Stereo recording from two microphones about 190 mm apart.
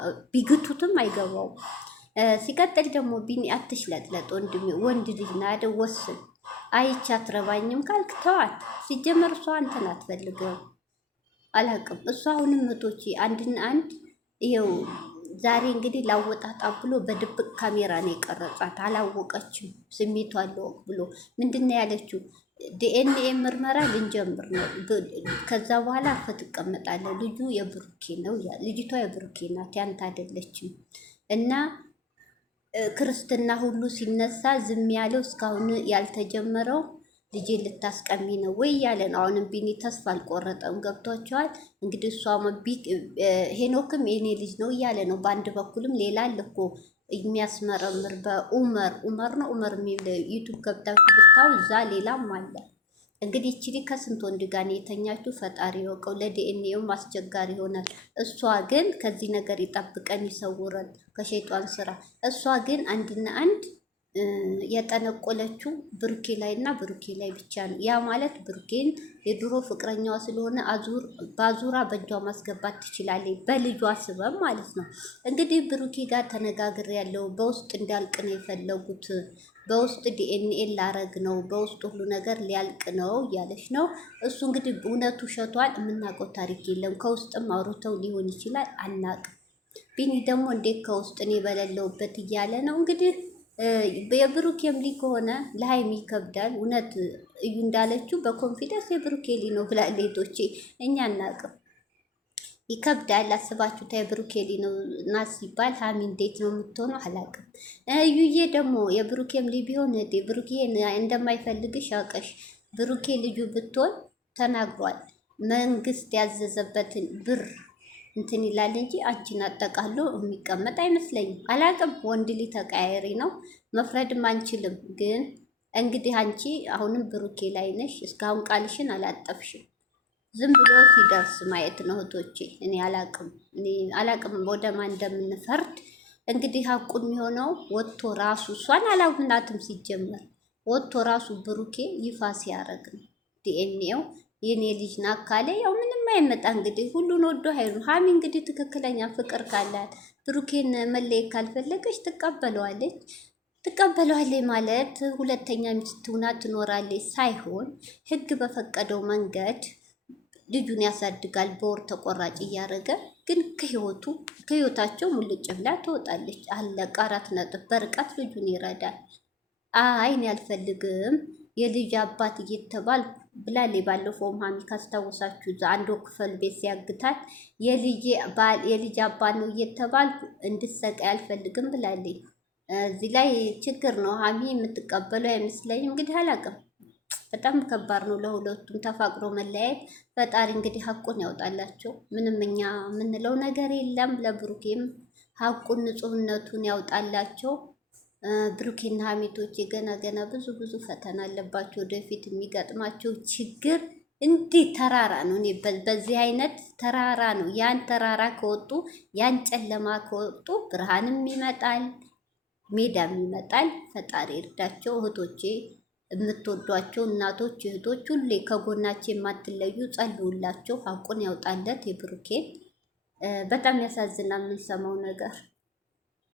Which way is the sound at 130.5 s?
50° left (ahead or behind).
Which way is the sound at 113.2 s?
5° left (ahead or behind).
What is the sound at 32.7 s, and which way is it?
A woman's voice, 5° left (ahead or behind).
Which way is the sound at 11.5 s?
10° left (ahead or behind).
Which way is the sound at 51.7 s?
5° left (ahead or behind).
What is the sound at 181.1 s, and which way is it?
A woman's voice, 10° left (ahead or behind).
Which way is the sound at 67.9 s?
5° left (ahead or behind).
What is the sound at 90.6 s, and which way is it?
A woman's voice, 5° left (ahead or behind).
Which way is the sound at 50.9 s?
50° left (ahead or behind).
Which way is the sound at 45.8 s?
5° left (ahead or behind).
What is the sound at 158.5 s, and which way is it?
A woman's voice, 5° left (ahead or behind).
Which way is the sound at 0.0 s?
10° left (ahead or behind).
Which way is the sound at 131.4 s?
10° left (ahead or behind).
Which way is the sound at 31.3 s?
5° left (ahead or behind).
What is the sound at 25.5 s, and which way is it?
A woman's voice, 5° left (ahead or behind).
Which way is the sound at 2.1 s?
10° left (ahead or behind).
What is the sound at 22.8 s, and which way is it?
A woman's voice, centre (ahead or behind).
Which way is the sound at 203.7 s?
5° left (ahead or behind).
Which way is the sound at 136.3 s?
5° left (ahead or behind).